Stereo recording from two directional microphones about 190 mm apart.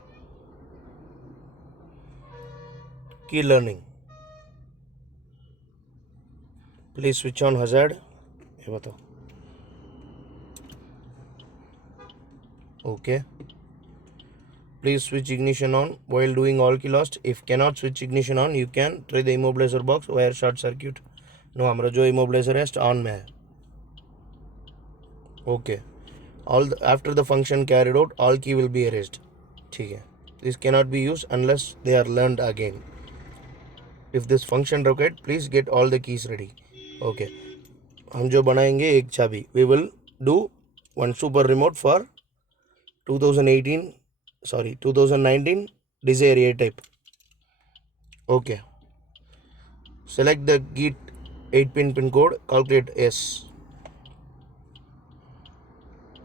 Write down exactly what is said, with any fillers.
Key learning. Please switch on hazard. ये बताओ. Okay. Please switch ignition on while doing all key lost. If cannot switch ignition on, you can try the immobilizer box wire short circuit. No, हमारा जो immobilizer है on में है. Okay. All the, after the function carried out, all key will be erased. ठीक है. This cannot be used unless they are learned again. If this function required, please get all the keys ready. Okay. हम जो बनाएंगे एक चाबी. We will do one super remote for twenty eighteen. Sorry, twenty nineteen Desire A type. Okay. Select the gate eight pin pin code. Calculate S.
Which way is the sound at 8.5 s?
40° right (ahead or behind).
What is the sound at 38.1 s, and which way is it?
Speech, 45° right (ahead or behind).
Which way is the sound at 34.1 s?
55° right (ahead or behind).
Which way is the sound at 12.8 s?
55° right (ahead or behind).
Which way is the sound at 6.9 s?
40° right (ahead or behind).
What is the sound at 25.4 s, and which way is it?
Speech, 55° right (ahead or behind).